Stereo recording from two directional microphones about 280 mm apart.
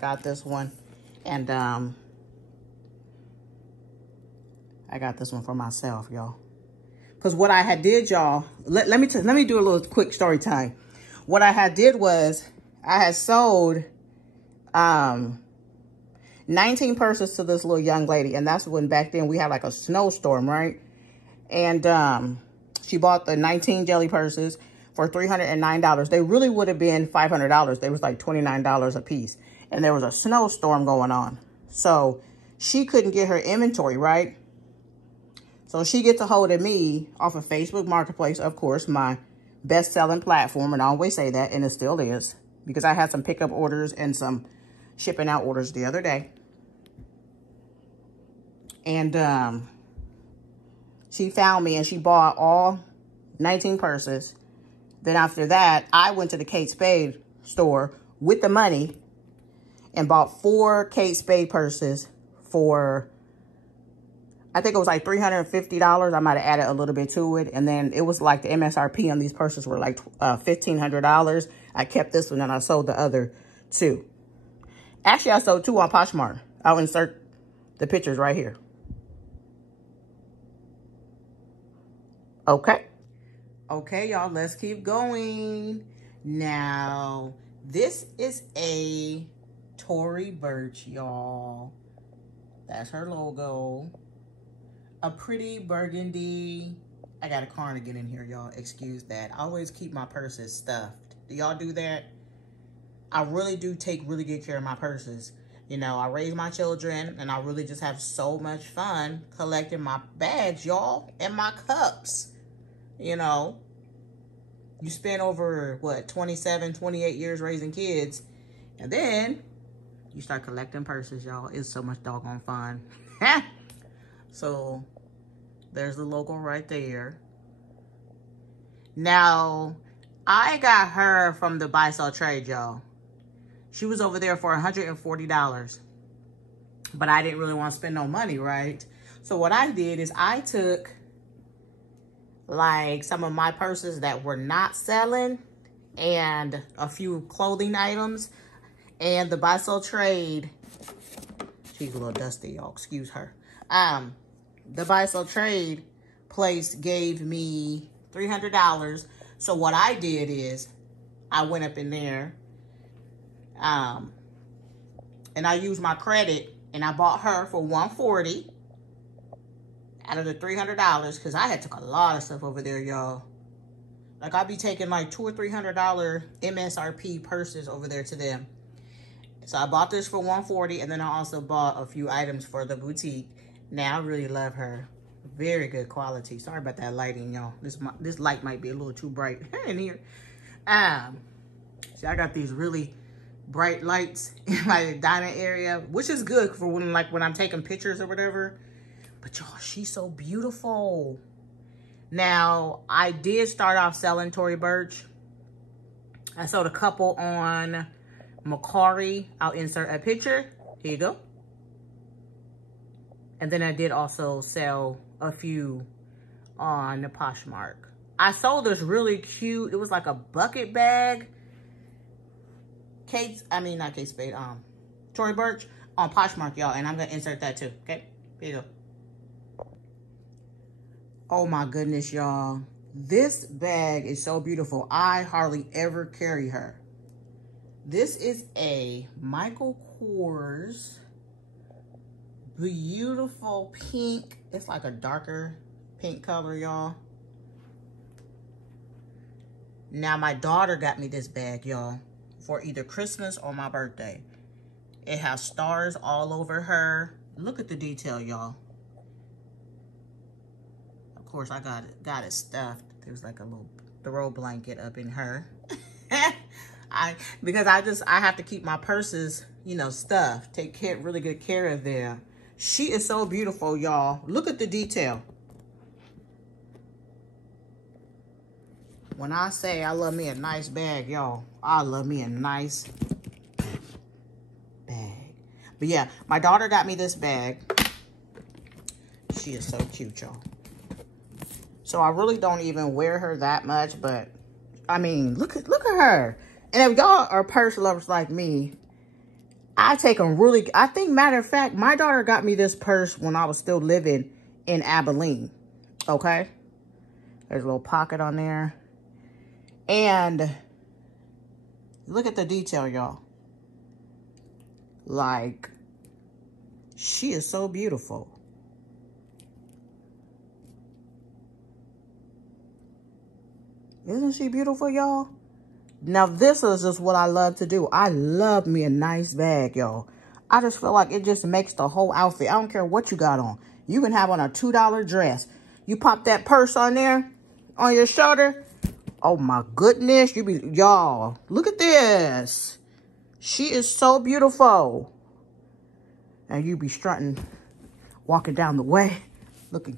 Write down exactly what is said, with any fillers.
got this one. And um, I got this one for myself, y'all. Because what I had did, y'all, let, let me t let me do a little quick story time. What I had did was I had sold um, nineteen purses to this little young lady. And that's when back then we had like a snowstorm, right? And um, she bought the nineteen jelly purses for three hundred nine dollars. They really would have been five hundred dollars. They was like twenty-nine dollars a piece. And there was a snowstorm going on. So she couldn't get her inventory, right? So she gets a hold of me off of Facebook Marketplace, of course, my best-selling platform. And I always say that, and it still is. Because I had some pickup orders and some shipping out orders the other day. And um, she found me and she bought all nineteen purses. Then after that, I went to the Kate Spade store with the money and bought four Kate Spade purses for, I think it was like three hundred fifty dollars. I might have added a little bit to it. And then it was like the M S R P on these purses were like uh, fifteen hundred dollars. I kept this one and I sold the other two. Actually, I sold two on Poshmark. I'll insert the pictures right here. Okay. Okay, y'all, let's keep going. Now, this is a Tory Burch, y'all. That's her logo. A pretty burgundy. I got a cardigan in here, y'all. Excuse that. I always keep my purses stuffed. Do y'all do that? I really do take really good care of my purses. You know, I raise my children, and I really just have so much fun collecting my bags, y'all, and my cups. You know, you spend over, what, twenty-seven, twenty-eight years raising kids, and then you start collecting purses, y'all. It's so much doggone fun. So, there's the logo right there. Now, I got her from the Buy Sell Trade, y'all. She was over there for one hundred forty dollars. But I didn't really want to spend no money, right? So, what I did is I took like some of my purses that were not selling and a few clothing items, and the Buy Sell Trade, she's a little dusty, y'all, excuse her. Um, the Buy Sell Trade place gave me three hundred dollars. So what I did is I went up in there um, and I used my credit and I bought her for one hundred forty dollars. Out of the three hundred dollars, because I had took a lot of stuff over there, y'all. Like, I'd be taking like two or three hundred dollar M S R P purses over there to them. So I bought this for one hundred forty dollars, and then I also bought a few items for the boutique. Now, I really love her. Very good quality. Sorry about that lighting, y'all. This this light might be a little too bright in here. Um, see, I got these really bright lights in my dining area, which is good for when, like, when I'm taking pictures or whatever. But y'all, she's so beautiful. Now, I did start off selling Tory Burch. I sold a couple on Mercari. I'll insert a picture. Here you go. And then I did also sell a few on the Poshmark. I sold this really cute, it was like a bucket bag. Kate, I mean, not Kate Spade, um, Tory Burch on Poshmark, y'all. And I'm going to insert that too, okay? Here you go. Oh my goodness, y'all. This bag is so beautiful. I hardly ever carry her. This is a Michael Kors beautiful pink. It's like a darker pink color, y'all. Now, my daughter got me this bag, y'all, for either Christmas or my birthday. It has stars all over her. Look at the detail, y'all. Of course, I got it, got it stuffed. There's like a little throw blanket up in her. I because I just I have to keep my purses, you know, stuffed. Take care, really good care of them. She is so beautiful, y'all. Look at the detail. When I say I love me a nice bag, y'all, I love me a nice bag. But yeah, my daughter got me this bag. She is so cute, y'all. So I really don't even wear her that much, but I mean, look at look at her. And if y'all are purse lovers like me, I take them really, I think, matter of fact, my daughter got me this purse when I was still living in Abilene, okay? There's a little pocket on there. And look at the detail, y'all. Like, she is so beautiful. Isn't she beautiful, y'all? Now, this is just what I love to do. I love me a nice bag, y'all. I just feel like it just makes the whole outfit. I don't care what you got on. You can have on a two dollar dress. You pop that purse on there, on your shoulder. Oh, my goodness. You be, y'all, look at this. She is so beautiful. And you be strutting, walking down the way, looking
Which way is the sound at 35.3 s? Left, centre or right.
Centre.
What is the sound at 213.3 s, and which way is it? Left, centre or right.
A woman's voice, centre.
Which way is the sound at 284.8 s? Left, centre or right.
Centre.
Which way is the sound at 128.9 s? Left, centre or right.
Centre.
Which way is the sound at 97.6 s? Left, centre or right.
Centre.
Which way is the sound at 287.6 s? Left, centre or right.
Centre.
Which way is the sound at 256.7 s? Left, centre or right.
Centre.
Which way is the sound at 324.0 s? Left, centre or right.
Centre.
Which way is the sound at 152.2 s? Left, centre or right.
Centre.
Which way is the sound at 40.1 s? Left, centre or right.
Centre.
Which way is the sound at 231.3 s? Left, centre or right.
Centre.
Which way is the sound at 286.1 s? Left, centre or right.
Centre.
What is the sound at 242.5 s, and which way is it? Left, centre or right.
Speech, right.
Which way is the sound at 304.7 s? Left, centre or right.
Centre.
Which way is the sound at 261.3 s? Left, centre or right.
Centre.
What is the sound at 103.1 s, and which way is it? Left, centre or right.
Speech, centre.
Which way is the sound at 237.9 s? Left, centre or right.
Centre.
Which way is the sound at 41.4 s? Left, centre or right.
Centre.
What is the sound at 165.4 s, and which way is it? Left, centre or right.
Speech, centre.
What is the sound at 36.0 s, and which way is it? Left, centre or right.
Speech, centre.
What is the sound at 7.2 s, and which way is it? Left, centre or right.
Speech, centre.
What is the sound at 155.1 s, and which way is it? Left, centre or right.
A woman's voice, centre.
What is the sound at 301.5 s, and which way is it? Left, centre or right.
A woman's voice, centre.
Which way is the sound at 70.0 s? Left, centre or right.
Centre.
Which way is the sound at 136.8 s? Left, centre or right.
Centre.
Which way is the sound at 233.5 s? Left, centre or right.
Centre.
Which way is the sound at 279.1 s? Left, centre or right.
Centre.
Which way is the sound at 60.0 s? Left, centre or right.
Centre.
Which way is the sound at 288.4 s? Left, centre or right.
Centre.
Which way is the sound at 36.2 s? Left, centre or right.
Centre.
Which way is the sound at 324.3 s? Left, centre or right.
Centre.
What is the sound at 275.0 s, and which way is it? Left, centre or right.
Speech, centre.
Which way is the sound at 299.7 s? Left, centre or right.
Centre.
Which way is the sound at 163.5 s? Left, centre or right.
Centre.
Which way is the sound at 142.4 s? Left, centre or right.
Centre.